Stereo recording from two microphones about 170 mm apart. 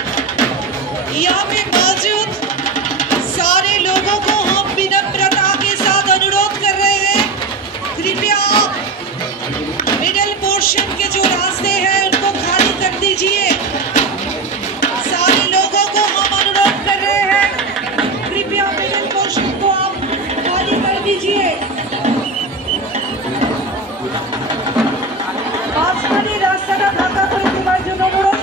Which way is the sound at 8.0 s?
65° left (ahead or behind).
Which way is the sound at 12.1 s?
40° left (ahead or behind).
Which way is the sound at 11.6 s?
70° left (ahead or behind).